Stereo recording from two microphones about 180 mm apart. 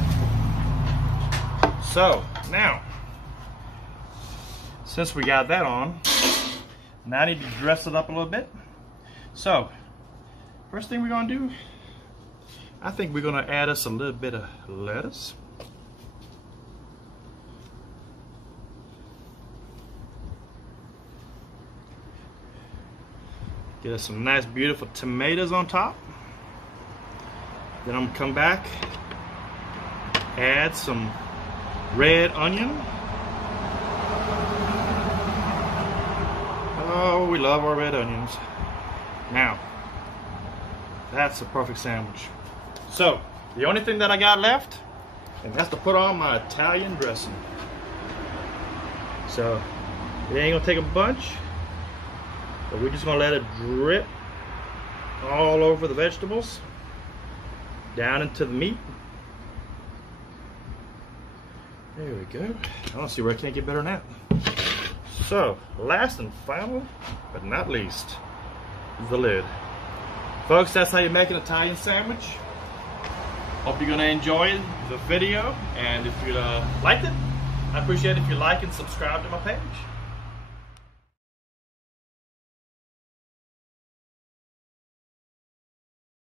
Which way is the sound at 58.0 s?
5° left (ahead or behind).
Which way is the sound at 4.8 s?
Centre (ahead or behind).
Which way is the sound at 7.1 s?
10° left (ahead or behind).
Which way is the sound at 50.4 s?
5° right (ahead or behind).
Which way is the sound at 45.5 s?
20° left (ahead or behind).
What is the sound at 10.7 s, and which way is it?
Speech, 5° left (ahead or behind).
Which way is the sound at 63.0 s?
20° left (ahead or behind).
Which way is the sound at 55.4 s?
5° right (ahead or behind).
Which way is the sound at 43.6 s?
5° right (ahead or behind).